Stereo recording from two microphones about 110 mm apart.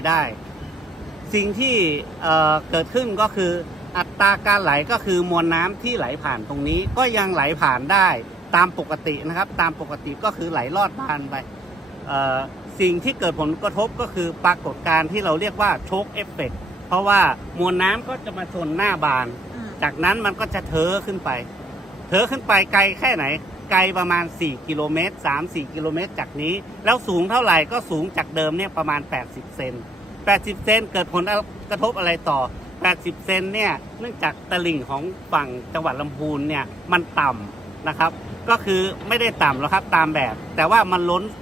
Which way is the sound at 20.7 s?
25° right (ahead or behind).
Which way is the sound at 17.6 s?
5° right (ahead or behind).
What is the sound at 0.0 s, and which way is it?
Speech, 30° right (ahead or behind).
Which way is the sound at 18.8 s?
20° right (ahead or behind).